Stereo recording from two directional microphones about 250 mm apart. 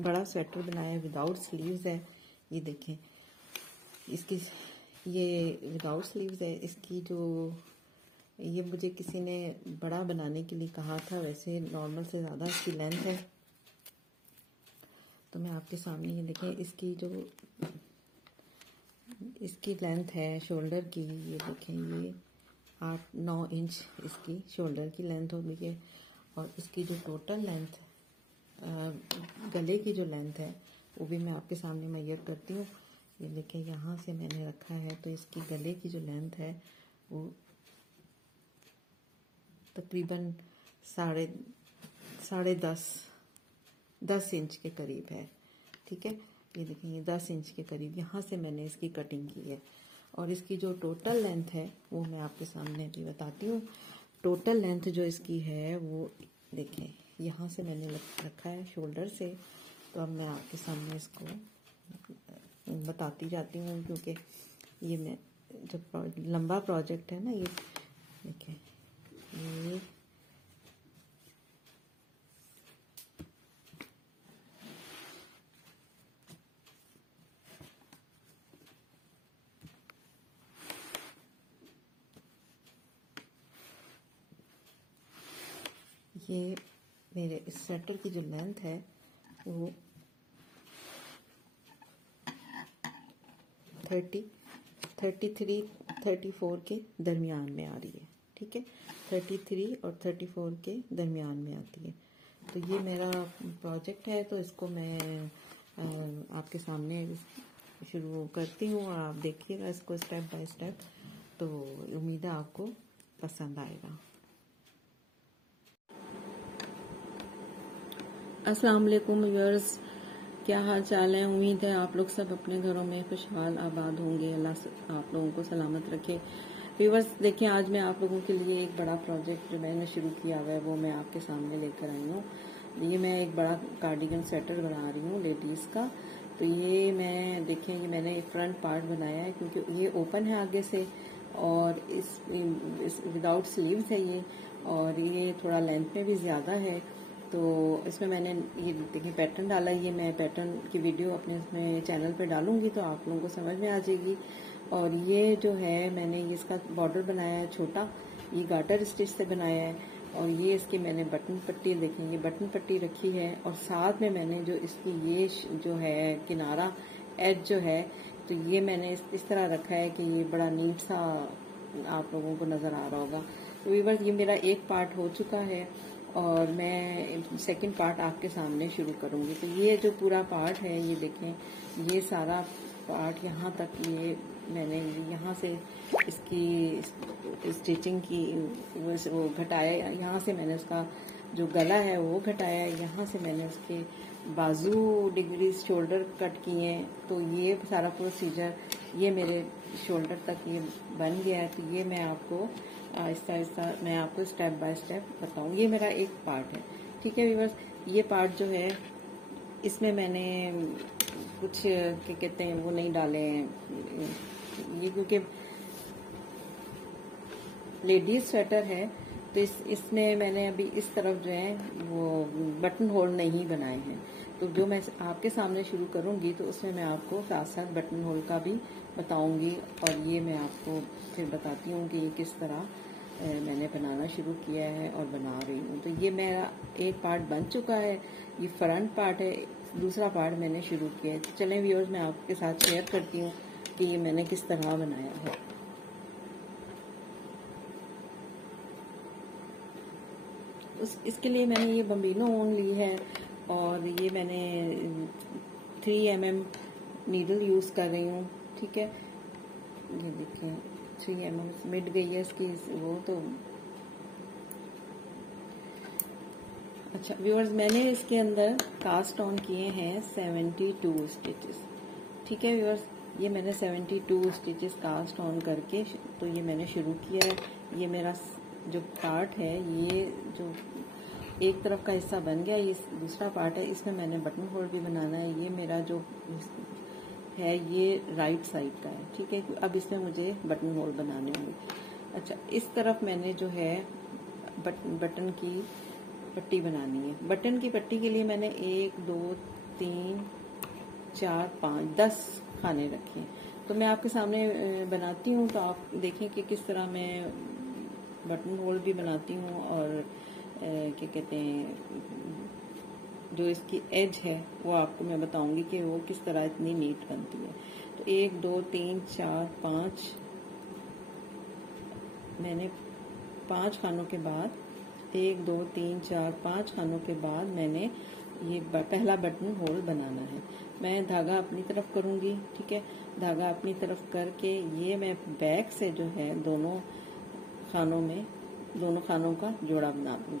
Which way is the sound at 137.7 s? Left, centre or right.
Centre.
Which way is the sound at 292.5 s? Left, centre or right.
Right.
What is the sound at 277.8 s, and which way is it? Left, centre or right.
Speech, right.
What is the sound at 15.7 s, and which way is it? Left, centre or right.
Speech, centre.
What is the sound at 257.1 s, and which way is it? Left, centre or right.
A woman's voice, centre.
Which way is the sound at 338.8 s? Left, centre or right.
Right.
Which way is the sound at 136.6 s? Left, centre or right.
Right.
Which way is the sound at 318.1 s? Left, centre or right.
Right.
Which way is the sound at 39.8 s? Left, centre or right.
Centre.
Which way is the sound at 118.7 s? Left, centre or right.
Centre.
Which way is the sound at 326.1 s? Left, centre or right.
Right.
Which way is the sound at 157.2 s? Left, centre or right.
Centre.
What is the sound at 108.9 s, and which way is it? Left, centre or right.
Speech, centre.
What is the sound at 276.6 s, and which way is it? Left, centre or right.
Cutlery, right.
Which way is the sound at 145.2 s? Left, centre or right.
Centre.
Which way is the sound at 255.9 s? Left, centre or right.
Right.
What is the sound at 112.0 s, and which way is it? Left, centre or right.
Speech, centre.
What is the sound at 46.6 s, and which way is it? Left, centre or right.
A woman's voice, centre.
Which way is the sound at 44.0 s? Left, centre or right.
Centre.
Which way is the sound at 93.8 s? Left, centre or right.
Centre.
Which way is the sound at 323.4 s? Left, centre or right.
Right.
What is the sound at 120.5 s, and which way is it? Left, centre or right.
A woman's voice, right.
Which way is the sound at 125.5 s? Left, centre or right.
Right.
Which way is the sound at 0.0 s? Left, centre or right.
Centre.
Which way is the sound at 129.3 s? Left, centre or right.
Centre.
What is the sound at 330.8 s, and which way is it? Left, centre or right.
A woman's voice, right.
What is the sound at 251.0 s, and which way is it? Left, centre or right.
A woman's voice, right.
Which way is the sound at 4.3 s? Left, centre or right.
Centre.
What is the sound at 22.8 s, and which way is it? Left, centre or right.
Speech, centre.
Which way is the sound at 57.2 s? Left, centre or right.
Centre.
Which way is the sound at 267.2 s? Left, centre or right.
Right.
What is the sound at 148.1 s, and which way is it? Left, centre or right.
A woman's voice, centre.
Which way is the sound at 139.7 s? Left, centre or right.
Centre.